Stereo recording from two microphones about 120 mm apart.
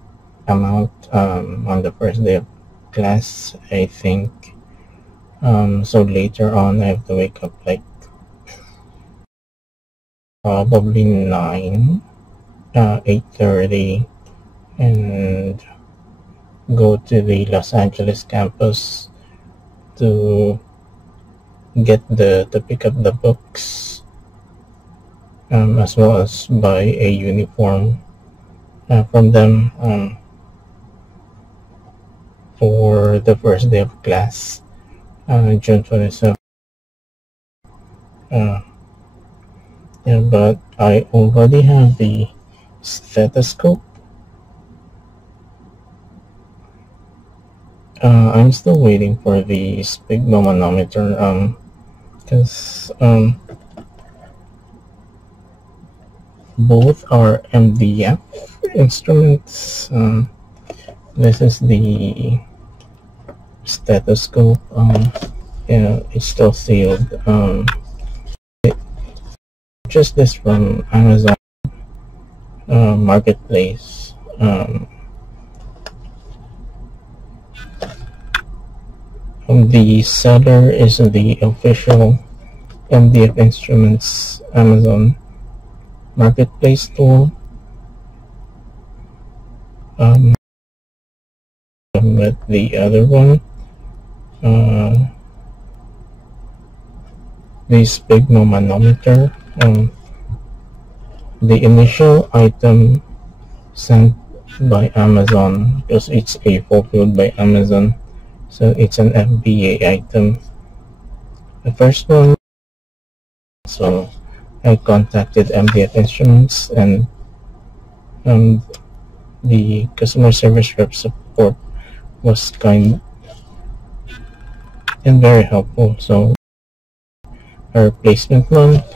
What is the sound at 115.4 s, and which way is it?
Speech, 15° left (ahead or behind).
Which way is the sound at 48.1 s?
Centre (ahead or behind).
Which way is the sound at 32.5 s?
Centre (ahead or behind).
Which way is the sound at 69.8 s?
10° left (ahead or behind).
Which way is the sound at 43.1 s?
5° left (ahead or behind).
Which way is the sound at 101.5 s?
10° left (ahead or behind).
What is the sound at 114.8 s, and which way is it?
Speech, 5° left (ahead or behind).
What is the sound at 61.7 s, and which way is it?
Speech, centre (ahead or behind).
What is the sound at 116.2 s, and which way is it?
Speech, centre (ahead or behind).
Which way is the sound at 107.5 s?
5° left (ahead or behind).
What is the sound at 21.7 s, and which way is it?
Speech, centre (ahead or behind).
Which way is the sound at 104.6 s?
Centre (ahead or behind).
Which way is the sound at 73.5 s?
15° left (ahead or behind).